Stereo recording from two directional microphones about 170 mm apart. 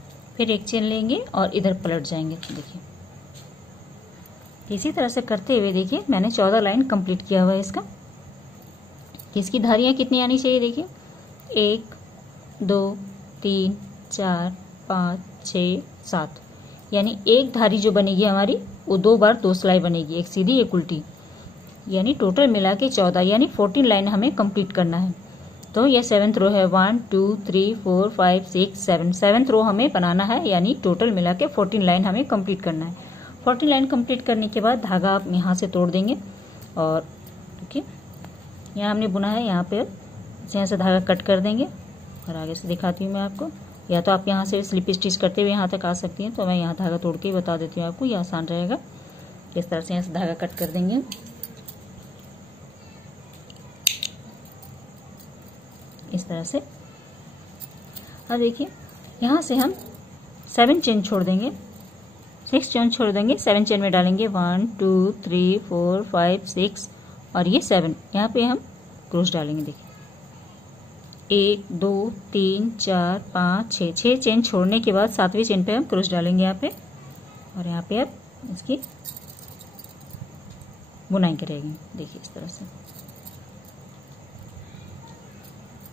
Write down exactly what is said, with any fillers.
फिर एक चेन लेंगे और इधर पलट जाएंगे। देखिए इसी तरह से करते हुए देखिए मैंने चौदह लाइन कंप्लीट किया हुआ है इसका। इसकी धारियां कितनी आनी चाहिए देखिए, एक दो तीन चार पाँच छः सात, यानी एक धारी जो बनेगी हमारी वो दो बार दो सिलाई बनेगी, एक सीधी एक उल्टी, यानी टोटल मिला के चौदह यानी फोर्टीन लाइन हमें कंप्लीट करना है। तो यह सेवेंथ रो है, one two three four five six seven, seventh रो हमें बनाना है, यानी टोटल मिला के फोर्टीन लाइन हमें कंप्लीट करना है। फोर्टीन लाइन कंप्लीट करने के बाद धागा आप यहाँ से तोड़ देंगे और देखिए यहाँ हमने बुना है, यहाँ पे यहाँ से धागा कट कर देंगे और आगे से दिखाती हूँ मैं आपको। या तो आप यहाँ से स्लिप स्टिच करते हुए यहाँ तक आ सकती हैं, तो मैं यहाँ धागा तोड़ के ही बता देती हूँ आपको, ये आसान रहेगा। इस तरह से यहाँ से धागा कट कर देंगे। इस तरह से अब देखिए यहाँ से हम सेवन चेन छोड़ देंगे, सिक्स चेन छोड़ देंगे, सेवन चेन में डालेंगे one two three four five six और ये सेवन, यहाँ पे हम क्रोश डालेंगे। देखिए एक दो तीन चार पाँच छः, छः चेन छोड़ने के बाद सातवीं चेन पे हम क्रोश डालेंगे यहाँ पे, और यहाँ पे अब इसकी बुनाई करेंगे। देखिए इस तरह से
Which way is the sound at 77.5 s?
15° left (ahead or behind).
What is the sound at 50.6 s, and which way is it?
Speech, 20° right (ahead or behind).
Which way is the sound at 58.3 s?
15° left (ahead or behind).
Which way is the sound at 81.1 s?
15° left (ahead or behind).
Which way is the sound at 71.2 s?
15° left (ahead or behind).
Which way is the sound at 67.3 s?
20° left (ahead or behind).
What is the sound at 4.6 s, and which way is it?
A woman's voice, 10° left (ahead or behind).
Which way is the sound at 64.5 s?
15° left (ahead or behind).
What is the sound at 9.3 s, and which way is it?
A woman's voice, 20° left (ahead or behind).